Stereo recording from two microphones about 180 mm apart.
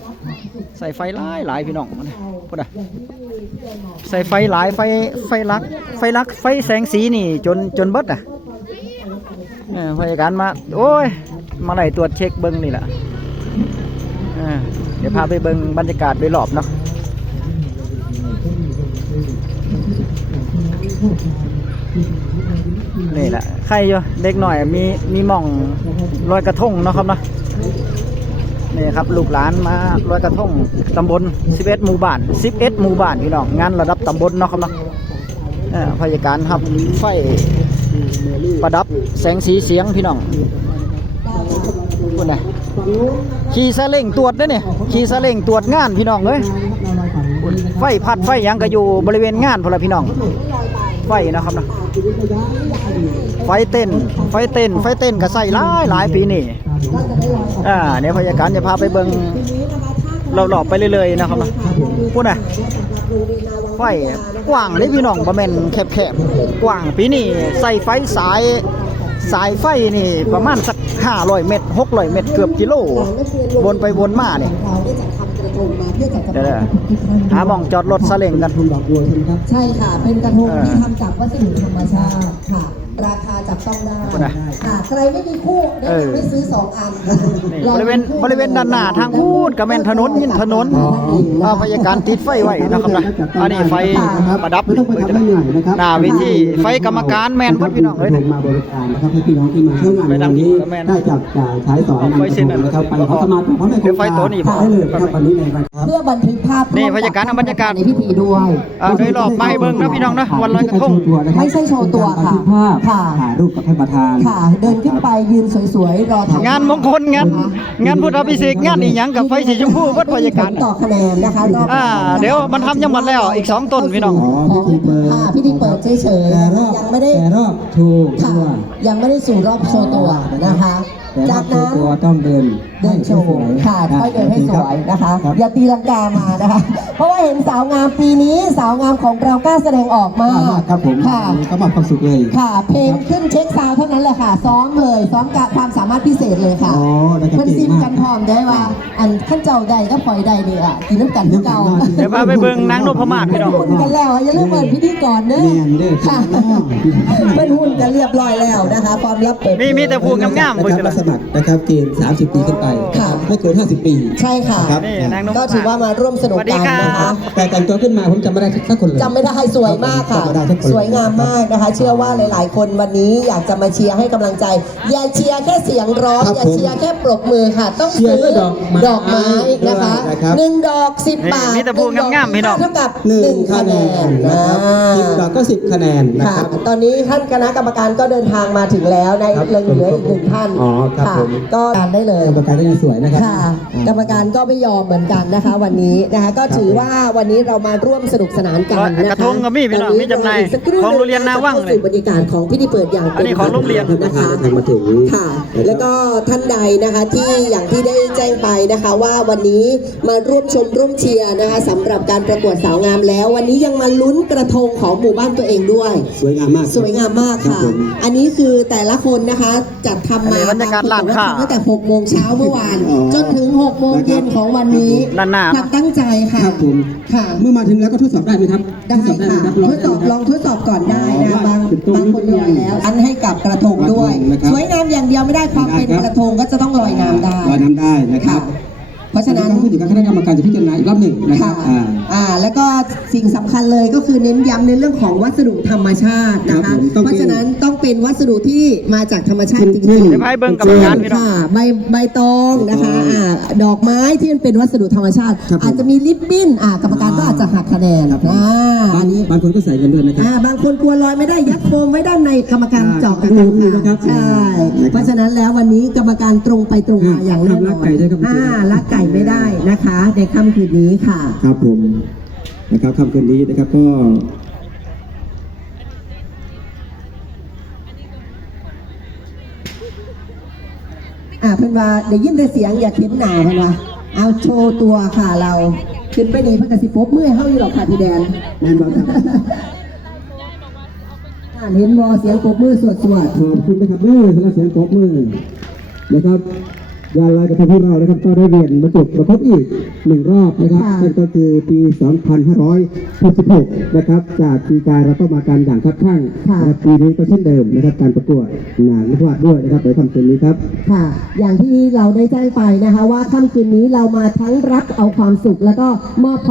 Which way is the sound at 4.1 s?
5° left (ahead or behind).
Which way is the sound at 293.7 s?
25° left (ahead or behind).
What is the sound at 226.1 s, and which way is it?
A man's voice, 55° left (ahead or behind).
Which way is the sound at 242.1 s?
30° right (ahead or behind).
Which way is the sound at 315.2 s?
30° left (ahead or behind).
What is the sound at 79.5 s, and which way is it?
A woman's voice, 65° left (ahead or behind).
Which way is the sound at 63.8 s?
15° left (ahead or behind).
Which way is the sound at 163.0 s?
50° left (ahead or behind).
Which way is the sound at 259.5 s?
40° right (ahead or behind).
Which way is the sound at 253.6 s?
40° right (ahead or behind).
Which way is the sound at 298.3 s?
30° left (ahead or behind).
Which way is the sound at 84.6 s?
60° left (ahead or behind).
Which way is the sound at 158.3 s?
60° left (ahead or behind).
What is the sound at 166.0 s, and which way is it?
Speech, 40° left (ahead or behind).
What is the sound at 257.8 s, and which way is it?
Speech, 25° right (ahead or behind).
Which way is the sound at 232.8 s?
30° right (ahead or behind).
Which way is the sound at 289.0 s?
20° left (ahead or behind).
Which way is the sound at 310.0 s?
40° left (ahead or behind).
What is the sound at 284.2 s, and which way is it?
A man's voice, 40° right (ahead or behind).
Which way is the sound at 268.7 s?
50° right (ahead or behind).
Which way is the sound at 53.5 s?
15° left (ahead or behind).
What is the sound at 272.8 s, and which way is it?
Speech, 55° right (ahead or behind).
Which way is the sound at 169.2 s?
30° left (ahead or behind).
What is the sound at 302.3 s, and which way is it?
A man's voice, 30° left (ahead or behind).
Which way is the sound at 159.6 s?
Centre (ahead or behind).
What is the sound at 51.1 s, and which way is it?
Speech, 15° left (ahead or behind).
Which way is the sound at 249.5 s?
90° right.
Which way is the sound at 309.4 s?
30° left (ahead or behind).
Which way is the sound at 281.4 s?
45° right (ahead or behind).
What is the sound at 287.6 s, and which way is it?
Speech, 35° left (ahead or behind).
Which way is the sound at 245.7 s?
90° right.